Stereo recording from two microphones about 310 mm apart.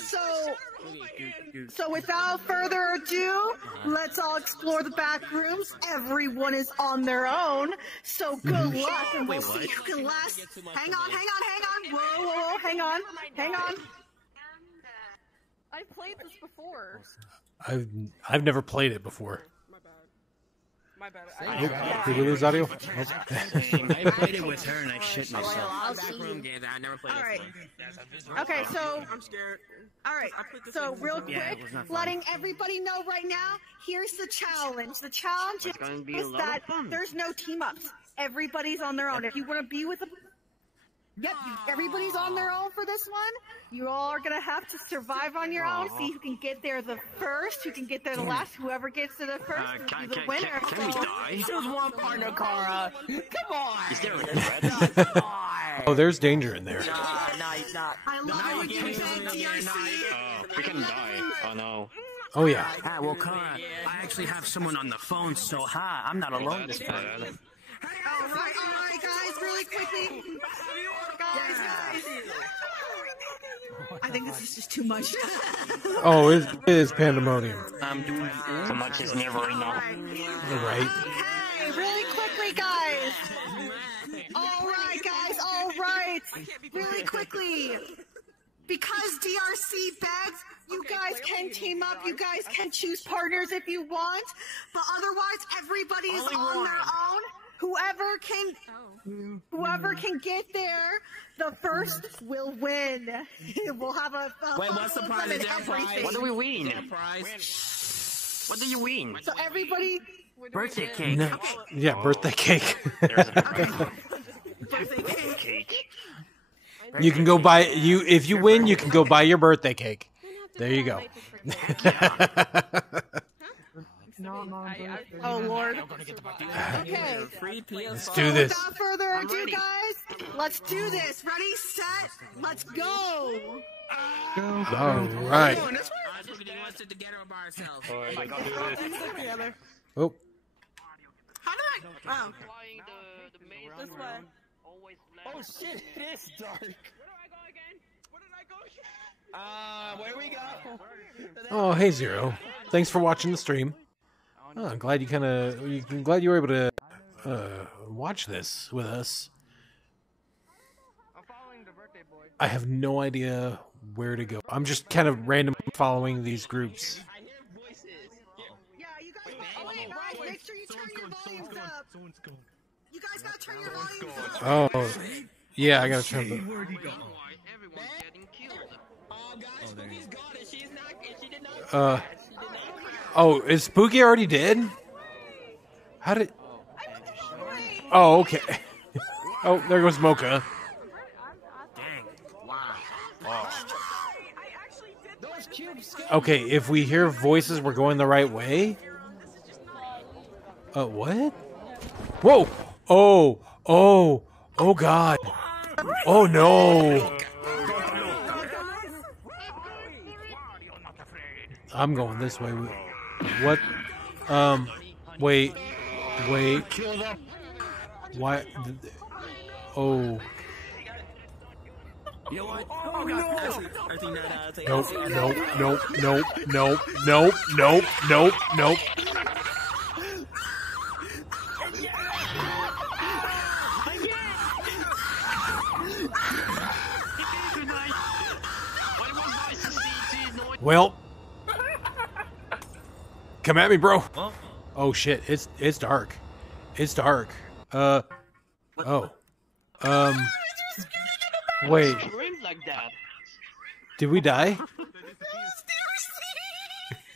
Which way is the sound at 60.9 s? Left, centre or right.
Right.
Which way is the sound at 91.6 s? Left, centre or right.
Left.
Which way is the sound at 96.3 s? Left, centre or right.
Centre.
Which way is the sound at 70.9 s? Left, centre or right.
Left.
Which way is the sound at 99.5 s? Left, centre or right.
Centre.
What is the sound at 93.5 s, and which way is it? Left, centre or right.
A woman's voice, centre.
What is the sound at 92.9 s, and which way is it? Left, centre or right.
Speech, centre.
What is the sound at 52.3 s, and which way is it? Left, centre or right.
Speech, centre.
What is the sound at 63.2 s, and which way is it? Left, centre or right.
Speech, left.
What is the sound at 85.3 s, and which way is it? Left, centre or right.
Music, centre.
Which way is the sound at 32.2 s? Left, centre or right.
Centre.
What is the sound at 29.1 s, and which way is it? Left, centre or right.
A man's voice, right.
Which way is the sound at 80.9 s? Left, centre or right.
Left.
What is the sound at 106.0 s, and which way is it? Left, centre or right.
Speech, centre.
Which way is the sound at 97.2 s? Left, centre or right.
Centre.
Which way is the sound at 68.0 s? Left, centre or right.
Left.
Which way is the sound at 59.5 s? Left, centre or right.
Left.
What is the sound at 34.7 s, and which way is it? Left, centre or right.
Speech, centre.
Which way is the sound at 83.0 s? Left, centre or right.
Left.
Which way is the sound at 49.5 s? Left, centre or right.
Right.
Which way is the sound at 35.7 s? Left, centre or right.
Right.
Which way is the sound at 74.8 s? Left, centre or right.
Left.